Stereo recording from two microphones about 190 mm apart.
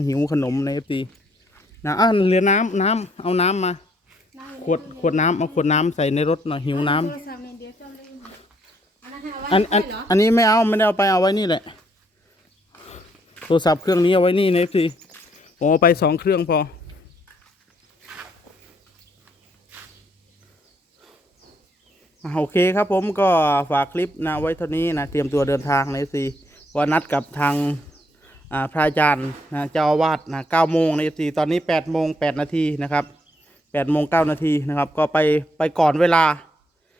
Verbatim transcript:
หิวขนมในเอฟซีนะอ่ะเรือน้ำน้ำเอาน้ำมาขวดขวดน้ำเอาขวดน้ำใส่ในรถหน่อยหิวน้ำอันอันอันนี้ไม่เอาไม่ได้เอาไปเอาไว้นี่แหละโทรศัพท์เครื่องนี้เอาไว้นี่ในเอฟซีผมเอาไปสองเครื่องพอโอเคครับผมก็ฝากคลิปนะไว้เท่านี้นะเตรียมตัวเดินทางในเอฟซีว่านัดกับทางพระอาจารย์นะเจ้าอาวาสนะเก้าโมงในเอฟซีตอนนี้แปดโมงแปดนาทีนะครับแปดโมงเก้านาทีนะครับก็ไปไปก่อนเวลา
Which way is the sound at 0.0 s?
15° left (ahead or behind).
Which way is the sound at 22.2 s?
5° left (ahead or behind).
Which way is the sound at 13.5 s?
20° left (ahead or behind).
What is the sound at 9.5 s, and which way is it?
Speech, 35° left (ahead or behind).